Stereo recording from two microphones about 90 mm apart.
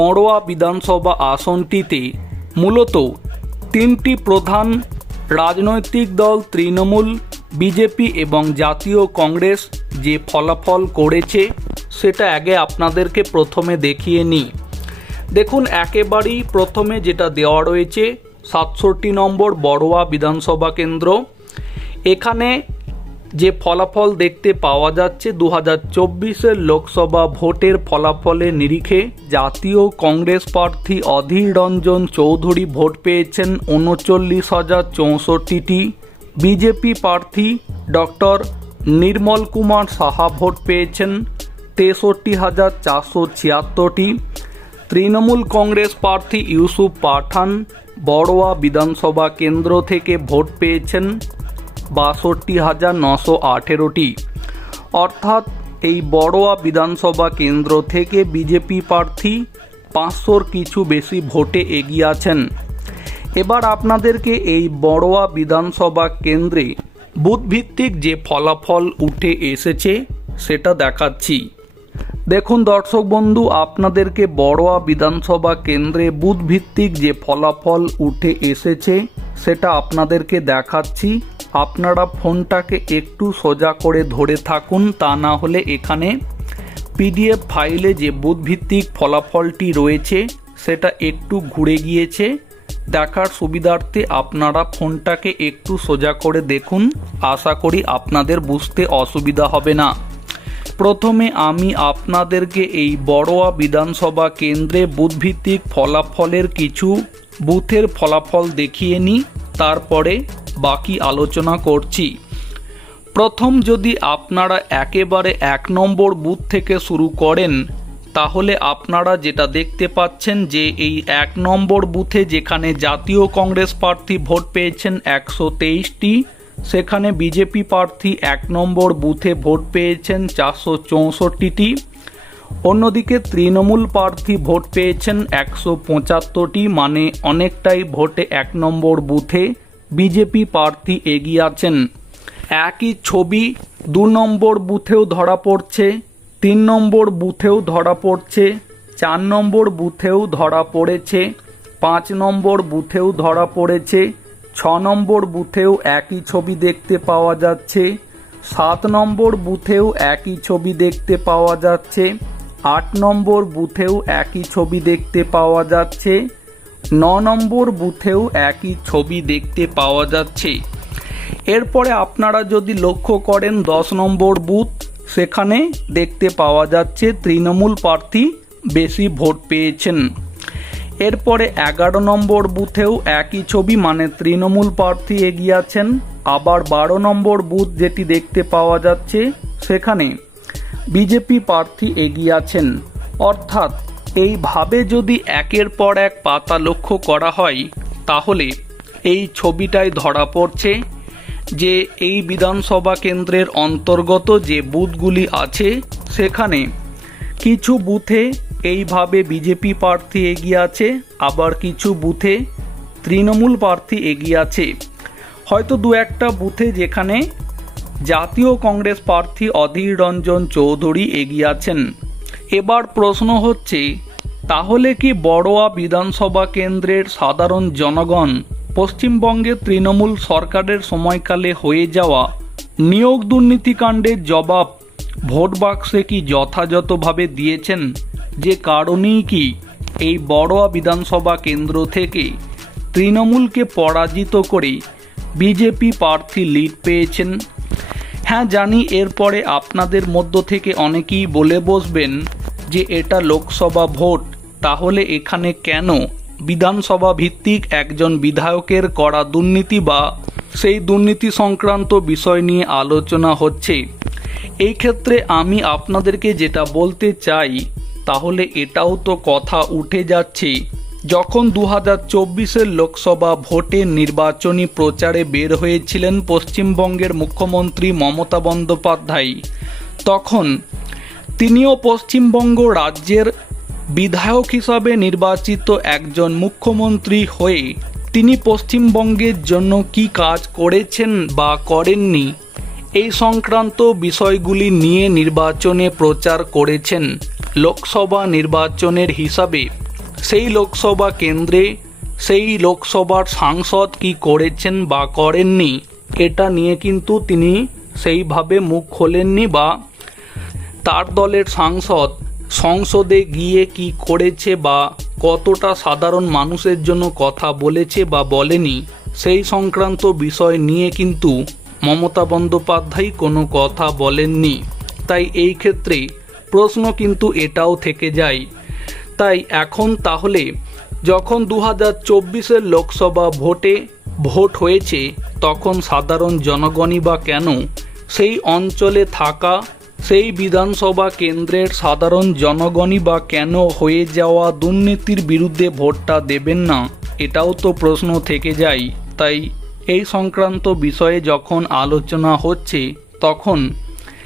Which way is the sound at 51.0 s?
5° right (ahead or behind).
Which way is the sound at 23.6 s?
10° right (ahead or behind).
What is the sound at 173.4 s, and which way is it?
Speech, 15° right (ahead or behind).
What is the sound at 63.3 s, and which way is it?
Speech, 40° right (ahead or behind).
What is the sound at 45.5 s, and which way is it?
Speech, 15° right (ahead or behind).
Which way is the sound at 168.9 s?
10° right (ahead or behind).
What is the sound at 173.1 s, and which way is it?
Speech, centre (ahead or behind).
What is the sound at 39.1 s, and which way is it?
Speech, 25° right (ahead or behind).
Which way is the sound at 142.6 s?
10° right (ahead or behind).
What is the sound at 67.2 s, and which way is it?
Speech, 10° right (ahead or behind).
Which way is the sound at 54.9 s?
35° right (ahead or behind).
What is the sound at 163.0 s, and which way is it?
Speech, 25° right (ahead or behind).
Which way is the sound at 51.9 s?
25° right (ahead or behind).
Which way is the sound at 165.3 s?
30° right (ahead or behind).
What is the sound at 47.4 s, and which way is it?
Speech, 30° right (ahead or behind).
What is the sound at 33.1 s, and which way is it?
Speech, 25° right (ahead or behind).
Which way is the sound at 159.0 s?
20° right (ahead or behind).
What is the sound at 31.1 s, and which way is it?
Speech, 25° right (ahead or behind).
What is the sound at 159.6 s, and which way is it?
Speech, 35° right (ahead or behind).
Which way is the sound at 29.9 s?
5° right (ahead or behind).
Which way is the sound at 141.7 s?
5° right (ahead or behind).